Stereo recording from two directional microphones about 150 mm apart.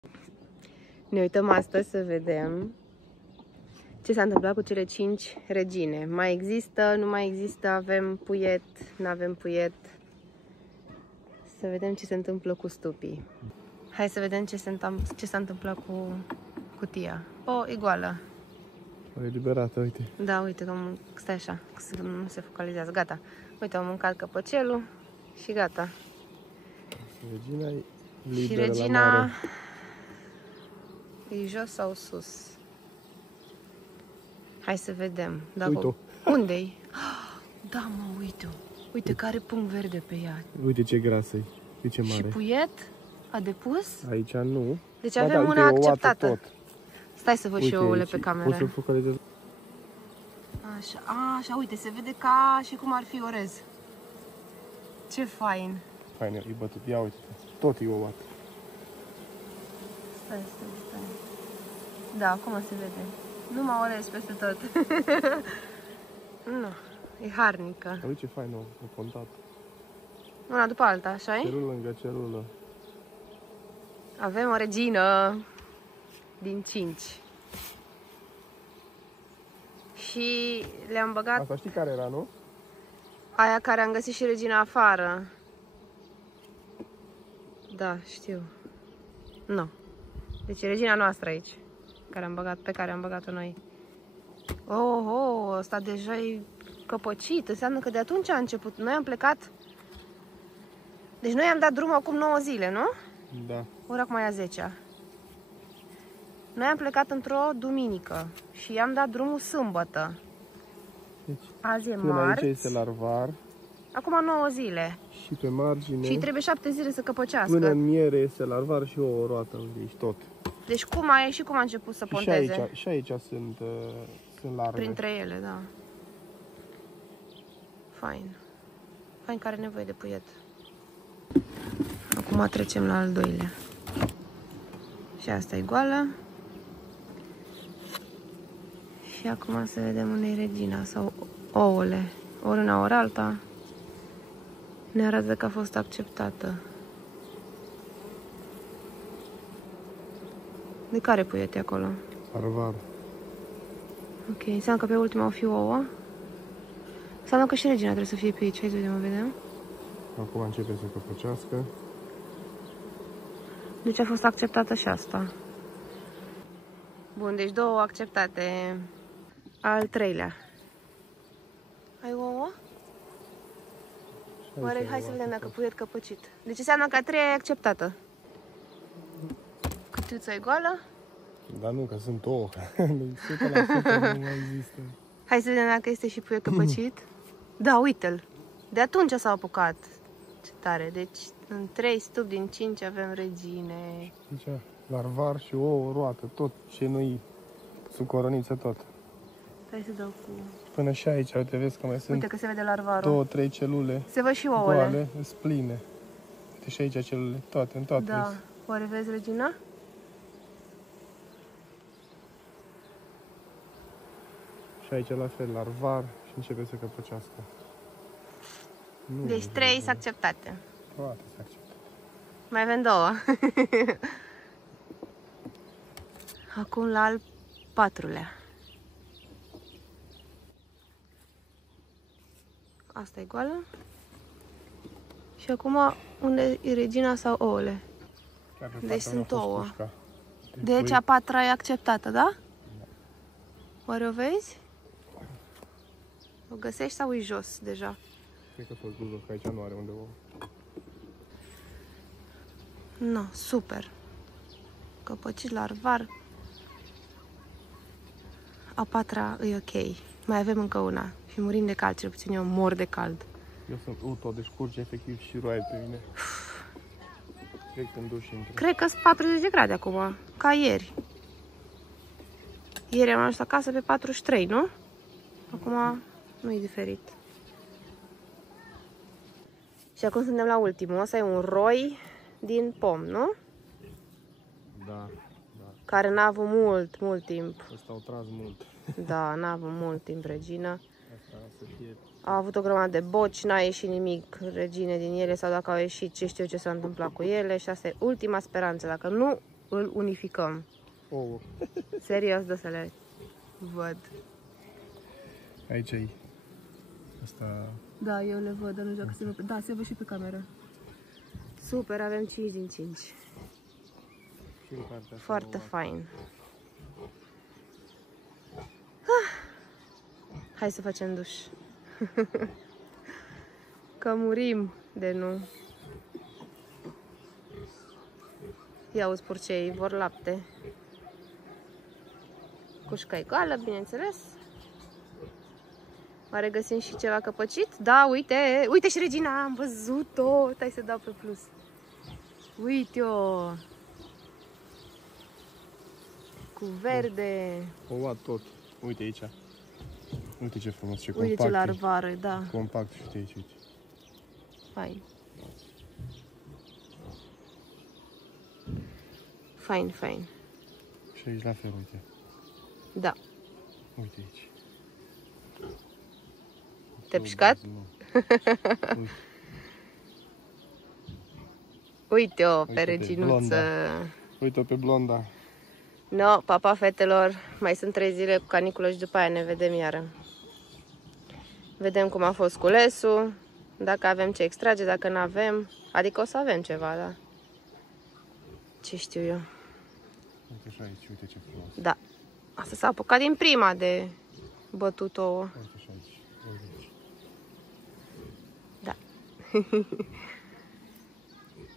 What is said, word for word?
Ne uităm astăzi să vedem ce s-a întâmplat cu cele cinci regine. Mai există, nu mai există, avem puiet, nu avem puiet. Să vedem ce se întâmplă cu stupii. Hai să vedem ce s-a întâmplat cu cutia. O, e goală. O eliberată, uite. Da, uite, că stai așa, că nu se focalizează. Gata. Uite, am mâncat căpăcelul și gata. Regina e și regina e jos sau sus? Hai să vedem. Uite-o. Unde-i? Da, mă, uite-o. Uite care punct verde pe ea. Uite ce grasă e. Uite ce mare. Și puiet? A depus? Aici nu. Deci ba avem da, una acceptată. Tot. Stai să văd și ouăle pe cameră. Poți să focalizez. Așa, a, așa, uite, se vede ca și cum ar fi orez. Ce fain. Fain, e bătut. Ia uite, tot e ouat. Stai, stai, stai. Da, acum se vede. Numai orez peste tot. Nu, e harnică. Uite ce fain, o contat. Una după alta, așa-i? Celulă lângă celulă. Avem o regină din cinci. Și le-am băgat... Asta știi care era, nu? Aia care am găsit și regina afară. Da, știu. Nu. Deci e regina noastră aici. Care am băgat, pe care am băgat-o noi. Oh, oh, ăsta deja e căpăcit. Înseamnă că de atunci a început. Noi am plecat... Deci noi am dat drum acum nouă zile, nu? Da. Ori acum e a zecea. Noi am plecat într-o duminică și i-am dat drumul sâmbătă. Deci, azi e marți. Aici este larvar. Acum nouă zile. Și pe margine. Și trebuie șapte zile să căpăcească. Până în miere este larvar și o roată. Deci tot. Deci cum a ieșit, cum a început să ponteze? Și aici, și aici sunt, uh, sunt larve. Printre ele, da. Fain. Fain că are nevoie de puiet. Acum trecem la al doilea. Și asta e goală. Și acum să vedem unde e regina sau ouăle. Ori una, ori alta. Ne arată că a fost acceptată. De care puiete acolo? Larvar. Ok, înseamnă că pe ultima o fi ouă. Înseamnă că și regina trebuie să fie pe aici. Hai să vedem, vedem. Acum începe să căpăcească. Deci a fost acceptată și asta. Bun, deci două acceptate. Al treilea. Ai ouă? Oare, hai să vedem dacă puiet căpăcit. Deci înseamnă că a treia e acceptată. Cutiuța e goală? Dar nu, că sunt ouă. o sută la sută nu mai există. Hai să vedem dacă este și puiet căpăcit. Da, uite-l. De atunci s-au apucat. Ce tare. Deci în trei stupi din cinci avem regine. Deci, larvar și ouă, roată, tot ce nu-i sub coroniță, tot. Hai să dau cu... Până și aici, uite, vezi că mai sunt... Uite că se vede larvarul. Două, trei celule. Se văd și ouăle. Goale, spline. Uite și aici celule, toate, în toate. Da. Oare vezi regina? Și aici la fel, larvar și începe să căpăcească. Nu deci trei sunt acceptate. Toate sunt acceptate. Mai avem două. Acum la al patrulea. Asta e goală. Și acum unde e regina sau ouăle? Deci sunt ouă. Deci a patra e acceptată, da? Da. Oare o vezi? O găsești sau e jos deja? Cred că a fost jos, că aici nu are unde ouă. No, super. Căpăciți larvar. A patra e ok. Mai avem încă una. Și murim de cald, cel puțin eu mor de cald. Eu sunt uto, deci curge efectiv și roaie pe mine. Cred că duș și Cred că sunt patruzeci de grade acum, ca ieri. Ieri am ajuns acasă pe patruzeci și trei, nu? Acum nu e diferit. Și acum suntem la ultimul. Ăsta e un roi din pom, nu? Da, da. Care n-a avut mult, mult timp. Ăsta au tras mult. Da, n-a avut mult timp regina. Asta să fie... A avut o grămadă de boci, n-a ieșit nimic regine din ele sau dacă au ieșit, ce știu ce s-a întâmplat cu ele și asta e ultima speranță, dacă nu îl unificăm. Oh. Serios, de să le văd. Aici e. Asta... Da, eu le văd, dar nu știu dacă se văd. Da, se văd și pe cameră. Super, avem cinci din cinci. Foarte fain. Ah. Hai să facem duș. Că murim de nu. Ia uzi purcei, vor lapte. Cușca e goală, bineînțeles. Oare găsim și ceva căpăcit? Da, uite, uite și regina, am văzut-o. Stai să dau pe plus. Uite-o. Cu verde. O luat tot. Uite aici. Uite ce frumos, ce compact. Uite ce larvară, da. Compact și uite aici, uite. Fain. Fain, fain. Și aici la fel, uite. Da. Uite aici. Te-ai pișcat? Uite. Uite-o pe reginuță. Uite-o pe blonda. No, papa fetelor, mai sunt trei zile cu caniculă și după aia ne vedem iară. Vedem cum a fost culesul, dacă avem ce extrage, dacă nu avem, adică o să avem ceva, da? Ce știu eu. Uite și aici, uite ce frumos. Da, asta s-a apucat din prima de bătut ouă. Uite și aici, uite aici. Da.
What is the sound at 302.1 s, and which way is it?
Speech, 15° left (ahead or behind).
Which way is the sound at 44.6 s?
Centre (ahead or behind).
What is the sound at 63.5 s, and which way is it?
Speech, 5° left (ahead or behind).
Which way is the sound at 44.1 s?
20° right (ahead or behind).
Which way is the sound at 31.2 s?
Centre (ahead or behind).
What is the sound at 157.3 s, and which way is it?
Speech, centre (ahead or behind).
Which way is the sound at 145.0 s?
5° left (ahead or behind).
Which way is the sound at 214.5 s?
Centre (ahead or behind).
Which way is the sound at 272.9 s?
Centre (ahead or behind).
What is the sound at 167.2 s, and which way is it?
Speech, 5° right (ahead or behind).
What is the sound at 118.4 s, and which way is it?
Speech, 5° left (ahead or behind).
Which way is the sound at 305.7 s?
90° left.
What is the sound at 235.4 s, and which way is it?
Speech, centre (ahead or behind).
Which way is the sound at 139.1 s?
10° left (ahead or behind).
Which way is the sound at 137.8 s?
45° left (ahead or behind).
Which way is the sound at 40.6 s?
30° right (ahead or behind).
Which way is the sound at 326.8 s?
Centre (ahead or behind).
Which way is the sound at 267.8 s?
Centre (ahead or behind).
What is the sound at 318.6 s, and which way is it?
Pig, centre (ahead or behind).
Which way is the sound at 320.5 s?
Centre (ahead or behind).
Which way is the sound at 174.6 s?
5° left (ahead or behind).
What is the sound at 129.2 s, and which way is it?
Speech, centre (ahead or behind).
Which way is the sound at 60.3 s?
Centre (ahead or behind).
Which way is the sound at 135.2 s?
5° left (ahead or behind).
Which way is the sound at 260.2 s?
Centre (ahead or behind).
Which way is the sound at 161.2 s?
5° right (ahead or behind).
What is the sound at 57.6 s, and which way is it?
Bee, 20° right (ahead or behind).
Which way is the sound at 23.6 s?
Centre (ahead or behind).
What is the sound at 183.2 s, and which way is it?
Speech, centre (ahead or behind).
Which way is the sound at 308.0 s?
20° right (ahead or behind).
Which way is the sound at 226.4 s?
Centre (ahead or behind).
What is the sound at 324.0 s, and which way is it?
Speech, centre (ahead or behind).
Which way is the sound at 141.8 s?
Centre (ahead or behind).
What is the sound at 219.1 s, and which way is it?
A woman's voice, centre (ahead or behind).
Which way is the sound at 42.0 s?
5° right (ahead or behind).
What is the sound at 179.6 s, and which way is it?
Speech, centre (ahead or behind).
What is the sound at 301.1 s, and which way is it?
Speech, 25° left (ahead or behind).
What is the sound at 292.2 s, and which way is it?
Speech, centre (ahead or behind).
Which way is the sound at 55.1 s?
Centre (ahead or behind).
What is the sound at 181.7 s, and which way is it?
Speech, 25° right (ahead or behind).